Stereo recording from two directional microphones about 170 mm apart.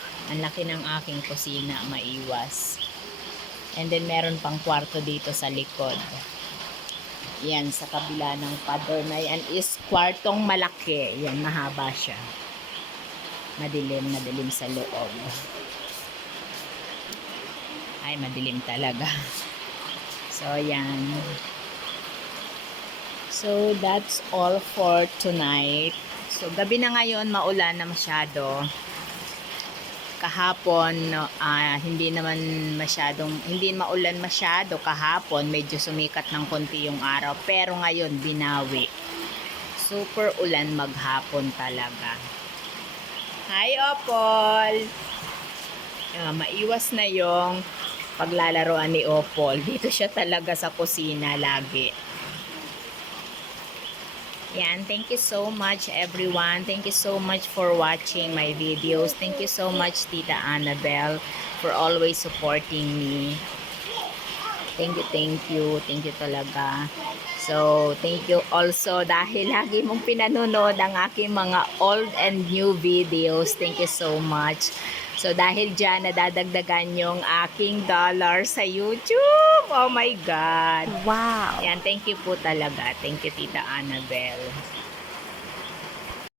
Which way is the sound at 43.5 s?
Centre (ahead or behind).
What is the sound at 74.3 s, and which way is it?
Speech, 5° left (ahead or behind).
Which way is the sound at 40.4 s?
15° left (ahead or behind).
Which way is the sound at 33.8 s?
10° left (ahead or behind).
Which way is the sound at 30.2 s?
15° left (ahead or behind).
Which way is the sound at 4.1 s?
15° left (ahead or behind).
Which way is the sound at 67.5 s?
15° left (ahead or behind).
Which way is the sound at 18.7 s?
15° left (ahead or behind).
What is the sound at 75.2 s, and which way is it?
Speech, 15° left (ahead or behind).